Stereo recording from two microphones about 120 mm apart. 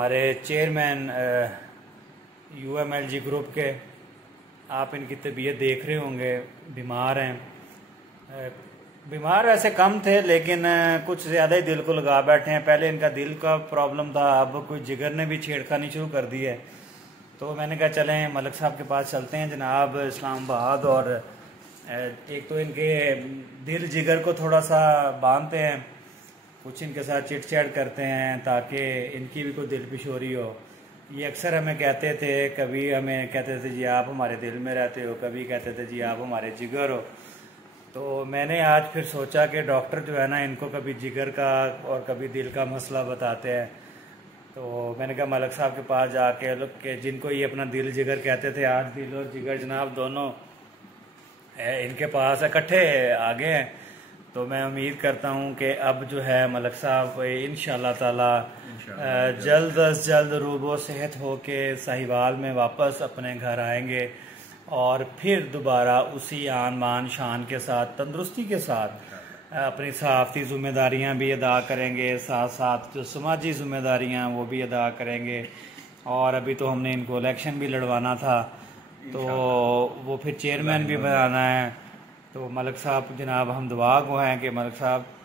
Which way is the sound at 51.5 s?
15° right (ahead or behind).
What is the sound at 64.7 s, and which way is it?
A man's voice, 15° right (ahead or behind).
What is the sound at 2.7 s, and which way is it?
Speech, 15° right (ahead or behind).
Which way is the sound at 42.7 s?
20° right (ahead or behind).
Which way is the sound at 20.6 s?
25° right (ahead or behind).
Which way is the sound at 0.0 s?
15° right (ahead or behind).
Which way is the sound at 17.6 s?
15° right (ahead or behind).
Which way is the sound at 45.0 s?
15° right (ahead or behind).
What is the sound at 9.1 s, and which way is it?
Speech, 15° right (ahead or behind).